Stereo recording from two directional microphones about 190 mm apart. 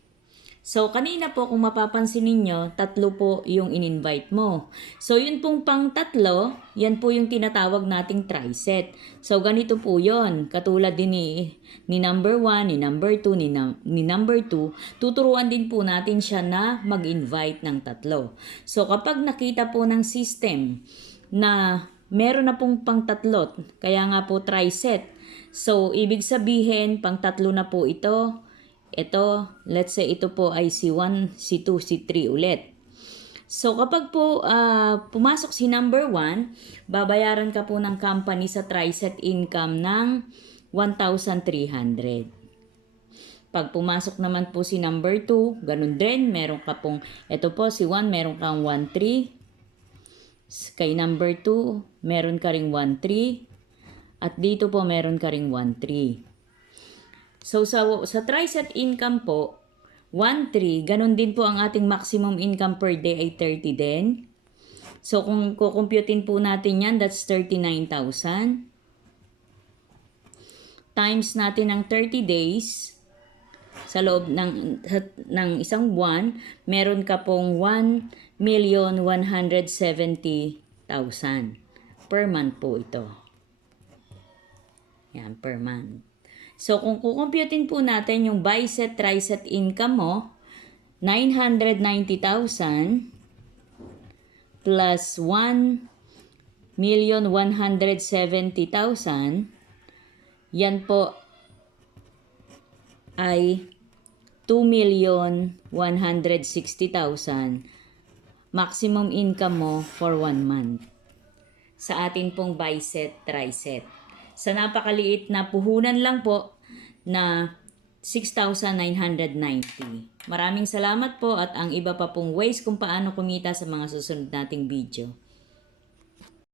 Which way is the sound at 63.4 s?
25° right (ahead or behind).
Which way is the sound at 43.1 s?
25° right (ahead or behind).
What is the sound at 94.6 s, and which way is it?
Speech, 25° right (ahead or behind).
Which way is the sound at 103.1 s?
30° right (ahead or behind).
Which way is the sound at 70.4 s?
20° right (ahead or behind).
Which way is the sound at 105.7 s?
25° right (ahead or behind).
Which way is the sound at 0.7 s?
25° right (ahead or behind).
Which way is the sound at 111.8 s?
30° right (ahead or behind).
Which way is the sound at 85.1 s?
30° right (ahead or behind).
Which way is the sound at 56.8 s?
20° right (ahead or behind).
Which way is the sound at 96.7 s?
25° right (ahead or behind).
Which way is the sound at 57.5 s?
25° right (ahead or behind).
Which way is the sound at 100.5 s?
25° right (ahead or behind).